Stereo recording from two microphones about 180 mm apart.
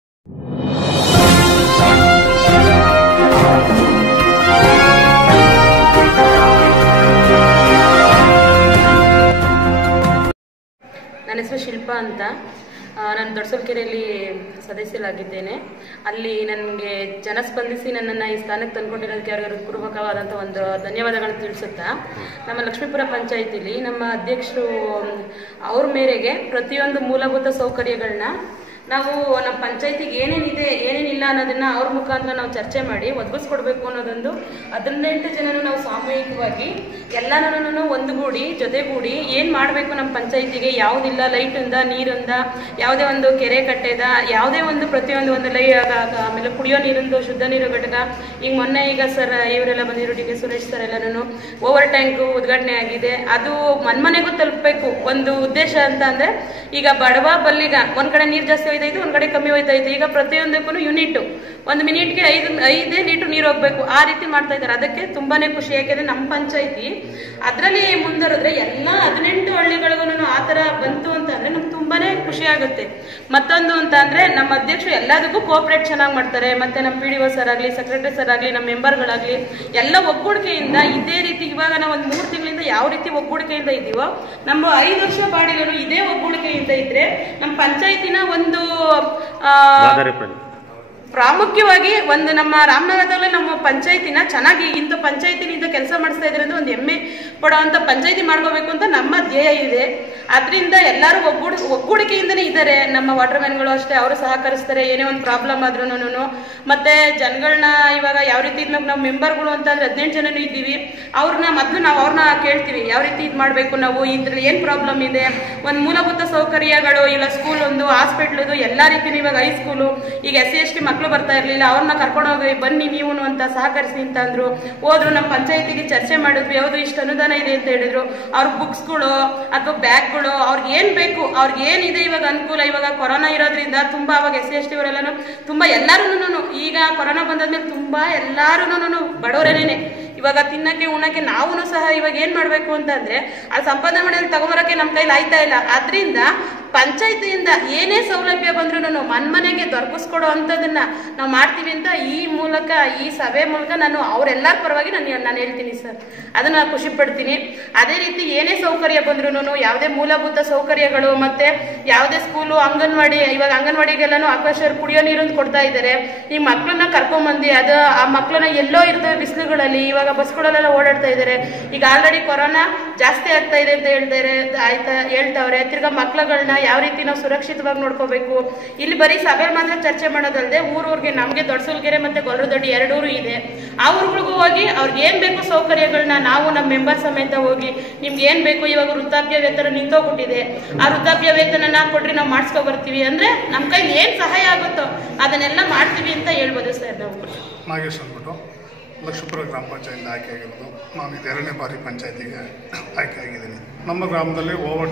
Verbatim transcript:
ನನ್ನ ಹೆಸರು ಶಿಲ್ಪಾ ಅಂತ. ನಾನು ದೊಡ್ಡಸೊಲ್ಕೆರೆಯಲ್ಲಿ ಸದಸ್ಯರಾಗಿದ್ದೇನೆ. ಅಲ್ಲಿ ನನಗೆ ಜನ ಸ್ಪಂದಿಸಿ ನನ್ನನ್ನು ಈ ಸ್ಥಾನಕ್ಕೆ ತಂದುಕೊಂಡಿರೋದಕ್ಕೆ ಅವರಿಗೆ ಹೃತ್ಪೂರ್ವಕವಾದಂಥ ಒಂದು ಧನ್ಯವಾದಗಳನ್ನು ತಿಳಿಸುತ್ತಾ, ನಮ್ಮ ಲಕ್ಷ್ಮೀಪುರ ಪಂಚಾಯಿತಿಲಿ ನಮ್ಮ ಅಧ್ಯಕ್ಷರು ಅವ್ರ ಮೇರೆಗೆ ಪ್ರತಿಯೊಂದು ಮೂಲಭೂತ ಸೌಕರ್ಯಗಳನ್ನ ನಾವು ನಮ್ಮ ಪಂಚಾಯತಿಗೆ ಏನೇನಿದೆ ಏನೇನಿಲ್ಲ ಅನ್ನೋದನ್ನು ಅವ್ರ ಮುಖಾಂತರ ನಾವು ಚರ್ಚೆ ಮಾಡಿ ಒದಗಿಸ್ಕೊಡ್ಬೇಕು ಅನ್ನೋದೊಂದು ಹದಿನೆಂಟು ಜನರು ನಾವು ಸಾಮೂಹಿಕವಾಗಿ ಎಲ್ಲನೂ ಒಂದುಗೂಡಿ ಜೊತೆಗೂಡಿ ಏನು ಮಾಡಬೇಕು ನಮ್ಮ ಪಂಚಾಯತಿಗೆ, ಯಾವುದಿಲ್ಲ, ಲೈಟಿಂದ ನೀರಿಂದ ಯಾವುದೇ ಒಂದು ಕೆರೆ ಕಟ್ಟೆದ ಯಾವುದೇ ಒಂದು ಪ್ರತಿಯೊಂದು ಒಂದು ಲೈ ಆಮೇಲೆ ಕುಡಿಯೋ ನೀರಿಂದು ಶುದ್ಧ ನೀರು ಘಟಕ, ಈಗ ಮೊನ್ನೆ ಈಗ ಸರ್ ಇವರೆಲ್ಲ ಬಂದಿರೋ ಡಿ ಕೆ ಸುರೇಶ್ ಸರ್ ಎಲ್ಲನೂ ಓವರ್ ಟ್ಯಾಂಕು ಉದ್ಘಾಟನೆ ಆಗಿದೆ. ಅದು ಮನ್ಮನೆಗೂ ತಲುಪಬೇಕು ಒಂದು ಉದ್ದೇಶ ಅಂತ ಅಂದರೆ, ಈಗ ಬಡವ ಬಲ್ಲಿಗ ಒಂದು ಕಡೆ ನೀರು ಜಾಸ್ತಿ ಹೋಯ್ತಾ ಇತ್ತು, ಒಂದು ಕಡೆ ಕಮ್ಮಿ ಹೋಯ್ತಾ ಇತ್ತು. ಈಗ ಪ್ರತಿಯೊಂದಕ್ಕೂ ಯೂನಿಟ್ ಒಂದು ಮಿನಿಟ್ಗೆ ಐದು ಐದೇ ಲೀಟರ್ ನೀರು ಹೋಗ್ಬೇಕು, ಆ ರೀತಿ ಮಾಡ್ತಾ ಇದ್ದಾರೆ. ಅದಕ್ಕೆ ತುಂಬಾನೇ ಖುಷಿ. ಯಾಕೆಂದ್ರೆ ನಮ್ಮ ಪಂಚಾಯತಿ ಅದರಲ್ಲಿ ಮುಂದರಿದ್ರೆ ಎಲ್ಲ ಹದಿನೆಂಟು ಹಳ್ಳಿಗಳಿಗೂ ಆ ಥರ ಬಂತು ಅಂತ ಅಂದ್ರೆ ನಮ್ಗೆ ತುಂಬಾನೇ ಖುಷಿ ಆಗುತ್ತೆ. ಮತ್ತೊಂದು ಅಂತ ಅಂದ್ರೆ ನಮ್ಮ ಅಧ್ಯಕ್ಷರು ಎಲ್ಲದಕ್ಕೂ ಕೋಆಪರೇಟ್ ಚೆನ್ನಾಗಿ ಮಾಡ್ತಾರೆ. ಮತ್ತೆ ನಮ್ಮ ಪಿ ಡಿ ಒ ಸರ್ ಆಗಲಿ, ಸೆಕ್ರೆಟರಿ ಸರ್ ಆಗಲಿ, ನಮ್ಮ ಮೆಂಬರ್ಗಳಾಗಲಿ ಎಲ್ಲ ಒಗ್ಗೂಡಿಕೆಯಿಂದ ಇದೇ ರೀತಿ ಇವಾಗ ನಾವು ಒಂದು ಮೂರು ತಿಂಗಳಿಂದ ಯಾವ ರೀತಿ ಒಗ್ಗೂಡಿಕೆಯಿಂದ ಇದ್ದೀವೋ, ನಮ್ಮ ಐದು ವರ್ಷ ಬಾಡಿಗಳು ಇದೇ ಒಗ್ಗೂಡಿಕೆಯಿಂದ ಇದ್ರೆ ನಮ್ಮ ಪಂಚಾಯತಿನ ಒಂದು ಪ್ರಾಮುಖ್ಯವಾಗಿ ಒಂದು ನಮ್ಮ ರಾಮನಗರದಲ್ಲಿ ನಮ್ಮ ಪಂಚಾಯತಿನ ಚೆನ್ನಾಗಿ ಇಂಥ ಪಂಚಾಯತಿನಿಂದ ಕೆಲಸ ಮಾಡಿಸ್ತಾ ಇದ್ರೆ ಅಂದ್ರೆ ಒಂದು ಹೆಮ್ಮೆ ಪಡೋವಂಥ ಪಂಚಾಯತಿ ಮಾಡ್ಕೋಬೇಕು ಅಂತ ನಮ್ಮ ಧ್ಯೇಯ ಇದೆ. ಅದರಿಂದ ಎಲ್ಲರೂ ಒಗ್ಗೂಡಿ ಒಗ್ಗೂಡಿಕೆಯಿಂದನೇ ಇದ್ದಾರೆ. ನಮ್ಮ ವಾಟರ್ ಮ್ಯಾನ್ಗಳು ಅಷ್ಟೇ, ಅವರು ಸಹಕರಿಸ್ತಾರೆ ಏನೇ ಒಂದು ಪ್ರಾಬ್ಲಮ್ ಆದ್ರೂ. ಮತ್ತೆ ಜನಗಳನ್ನ ಇವಾಗ ಯಾವ ರೀತಿ ಇದ್ಮೇಲೆ ನಾವು ಮೆಂಬರ್ಗಳು ಅಂತಂದ್ರೆ ಹದಿನೆಂಟು ಜನನೂ ಇದ್ದೀವಿ. ಅವ್ರನ್ನ ಮೊದಲು ನಾವು ಅವ್ರನ್ನ ಕೇಳ್ತೀವಿ ಯಾವ ರೀತಿ ಇದು ಮಾಡಬೇಕು, ನಾವು ಇದ್ರಲ್ಲಿ ಏನು ಪ್ರಾಬ್ಲಮ್ ಇದೆ, ಒಂದು ಮೂಲಭೂತ ಸೌಕರ್ಯಗಳು ಇಲ್ಲ, ಸ್ಕೂಲ್ ಒಂದು ಹಾಸ್ಪಿಟ್ಲದು ಎಲ್ಲ ರೀತಿಯೂ ಇವಾಗ ಹೈಸ್ಕೂಲು ಈಗ ಎಸ್ ಸಿ ಎಸ್ ಟಿ ಮಕ್ಕಳು ಬರ್ತಾ ಇರಲಿಲ್ಲ, ಅವ್ರನ್ನ ಕರ್ಕೊಂಡೋಗಿ ಬನ್ನಿ ನೀವು ಅಂತ ಸಹಕರಿಸಿ ಅಂತ ಅಂದ್ರು. ಹೋದ್ರು ನಮ್ಮ ಪಂಚಾಯತಿಗೆ ಚರ್ಚೆ ಮಾಡಿದ್ವಿ, ಯಾವುದು ಇಷ್ಟು ಅನುದಾನ ಇದೆ ಅಂತ ಹೇಳಿದ್ರು. ಅವ್ರ ಬುಕ್ಸ್ಗಳು ಅಥವಾ ಬ್ಯಾಗ್ಗಳು ಅವ್ರಿಗೆ ಏನ್ ಬೇಕು, ಅವ್ರಿಗೆ ಏನಿದೆ ಇವಾಗ ಅನುಕೂಲ. ಇವಾಗ ಕೊರೋನಾ ಇರೋದ್ರಿಂದ ತುಂಬಾ ಅವಾಗ ಎಸ್ ಸಿ ಎಸ್ ಟಿ ಅವರೆಲ್ಲೂ ತುಂಬಾ ಎಲ್ಲಾರು ಈಗ ಕೊರೋನಾ ಬಂದಾದ್ಮೇಲೆ ತುಂಬಾ ಎಲ್ಲಾರು ಬಡವರೇನೆ. ಇವಾಗ ತಿನ್ನಕ್ಕೆ ಉಣ್ಣಕ್ಕೆ ನಾವು ಸಹ ಇವಾಗ ಏನ್ ಮಾಡ್ಬೇಕು ಅಂತಂದ್ರೆ ಅದು ಸಂಪಾದನೆ ಮಾಡಿ ತಗೊಂಬರಕ್ಕೆ ನಮ್ಮ ಕೈಲಿ ಆಯ್ತಾ ಇಲ್ಲ. ಆದ್ರಿಂದ ಪಂಚಾಯತಿಯಿಂದ ಏನೇ ಸೌಲಭ್ಯ ಬಂದ್ರು ಮನ್ಮನೆಗೆ ದೊರಕಿಸ್ಕೊಡೋ ಅಂಥದನ್ನ ನಾವು ಮಾಡ್ತೀವಿ ಅಂತ ಈ ಮೂಲಕ ಈ ಸಭೆ ಮೂಲಕ ನಾನು ಅವರೆಲ್ಲರ ಪರವಾಗಿ ನಾನು ನಾನು ಹೇಳ್ತೀನಿ ಸರ್. ಅದನ್ನ ಖುಷಿ ಪಡ್ತೀನಿ. ಅದೇ ರೀತಿ ಏನೇ ಸೌಕರ್ಯ ಬಂದ್ರು ಯಾವುದೇ ಮೂಲಭೂತ ಸೌಕರ್ಯಗಳು ಮತ್ತೆ ಯಾವುದೇ ಸ್ಕೂಲು ಅಂಗನವಾಡಿ, ಇವಾಗ ಅಂಗನವಾಡಿಗೆಲ್ಲಾನು ಆಕಾಶ ಕುಡಿಯೋ ನೀರನ್ನು ಕೊಡ್ತಾ ಇದ್ದಾರೆ. ಈ ಮಕ್ಕಳನ್ನ ಕರ್ಕೊಂಬಂದು ಅದು ಆ ಮಕ್ಕಳನ್ನ ಎಲ್ಲೋ ಇರ್ತವೆ ಬಿಸಿಲುಗಳಲ್ಲಿ, ಇವಾಗ ಬಸ್ಗಳಲ್ಲೆಲ್ಲ ಓಡಾಡ್ತಾ ಇದ್ದಾರೆ. ಈಗ ಆಲ್ರೆಡಿ ಕೊರೋನಾ ಜಾಸ್ತಿ ಆಗ್ತಾ ಇದೆ ಅಂತ ಹೇಳ್ತಾರೆ ಆಯ್ತಾ ಹೇಳ್ತಾವ್ರೆ. ತಿರ್ಗಾ ಮಕ್ಕಳುಗಳನ್ನ ಯಾವ ರೀತಿ ನಾವು ಸುರಕ್ಷಿತವಾಗಿ ನೋಡ್ಕೋಬೇಕು. ಇಲ್ಲಿ ಬರೀ ಸಭೆ ಮಾತ್ರ ಚರ್ಚೆ ಮಾಡೋದಲ್ಲದೆ ಊರೂರಿಗೆ ನಮಗೆ ದೊಡ್ಡಸೊಲ್ಕೆರೆ ಮತ್ತೆ ಗೊಲ್ಲರದೊಡ್ಡಿ ಎರಡೂರು ಇದೆ. ಆ ಊರುಗಳಿಗೂ ಹೋಗಿ ಅವ್ರಿಗೆ ಏನ್ ಬೇಕು ಸೌಕರ್ಯಗಳನ್ನ ನಾವು ನಮ್ಮ ಮೆಂಬರ್ ಸಮೇತ ಹೋಗಿ ನಿಮ್ಗೆ ಏನ್ ಬೇಕು, ಇವಾಗ ವೃದ್ಧಾಪ್ಯ ವೇತನ ನಿಂತೋಗ್ಬಿಟ್ಟಿದೆ, ಆ ವೃದ್ಧಾಪ್ಯ ವೇತನ ಕೊಡ್ರಿ ನಾವು ಮಾಡಿಸ್ಕೊ ಬರ್ತೀವಿ ಅಂದ್ರೆ ನಮ್ಮ ಕೈಲಿ ಏನ್ ಸಹಾಯ ಆಗುತ್ತೋ ಅದನ್ನೆಲ್ಲ ಮಾಡ್ತೀವಿ ಅಂತ ಹೇಳ್ಬೋದು ಸರ್. ನಾವು ನಾಗೇಶ್ ಅಂದ್ಬಿಟ್ಟು ಲಕ್ಷ್ಮೀಪುರ ಗ್ರಾಮ ಪಂಚಾಯತ್ ಆಯ್ಕೆ ಆಗಿರೋದು. ನಾನು ಇದು ಎರಡನೇ ಬಾರಿ ಪಂಚಾಯತಿಗೆ ಆಯ್ಕೆ ಆಗಿದ್ದೀನಿ. ನಮ್ಮ ಗ್ರಾಮದಲ್ಲಿ ಓವರ್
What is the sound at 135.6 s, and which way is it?
A woman's voice, centre (ahead or behind).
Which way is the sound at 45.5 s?
Centre (ahead or behind).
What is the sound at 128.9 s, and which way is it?
A woman's voice, 5° right (ahead or behind).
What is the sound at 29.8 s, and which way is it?
A woman's voice, 10° left (ahead or behind).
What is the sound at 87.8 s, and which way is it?
A woman's voice, centre (ahead or behind).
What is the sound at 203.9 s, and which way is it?
A woman's voice, centre (ahead or behind).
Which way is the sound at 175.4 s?
10° right (ahead or behind).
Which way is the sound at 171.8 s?
10° right (ahead or behind).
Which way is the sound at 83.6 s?
10° right (ahead or behind).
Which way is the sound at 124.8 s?
10° right (ahead or behind).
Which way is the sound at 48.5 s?
Centre (ahead or behind).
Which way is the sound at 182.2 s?
Centre (ahead or behind).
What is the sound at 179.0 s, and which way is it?
A woman's voice, 10° right (ahead or behind).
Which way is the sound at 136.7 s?
5° right (ahead or behind).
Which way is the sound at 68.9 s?
35° left (ahead or behind).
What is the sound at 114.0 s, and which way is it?
A woman's voice, 5° right (ahead or behind).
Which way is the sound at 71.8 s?
5° left (ahead or behind).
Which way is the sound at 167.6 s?
Centre (ahead or behind).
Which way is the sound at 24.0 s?
5° right (ahead or behind).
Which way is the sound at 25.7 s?
5° right (ahead or behind).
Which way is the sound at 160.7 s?
10° right (ahead or behind).